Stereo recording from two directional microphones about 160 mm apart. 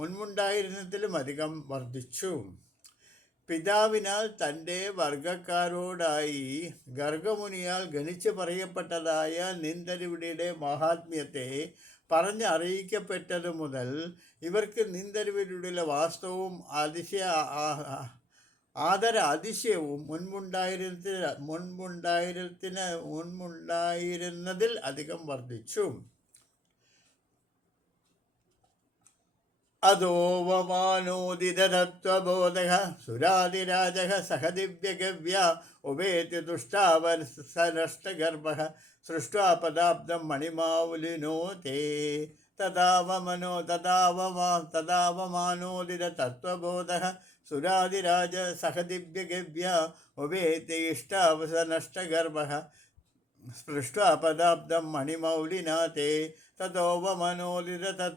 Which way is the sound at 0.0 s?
15° left (ahead or behind).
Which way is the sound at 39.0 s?
15° left (ahead or behind).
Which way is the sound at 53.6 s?
15° left (ahead or behind).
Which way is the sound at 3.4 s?
15° left (ahead or behind).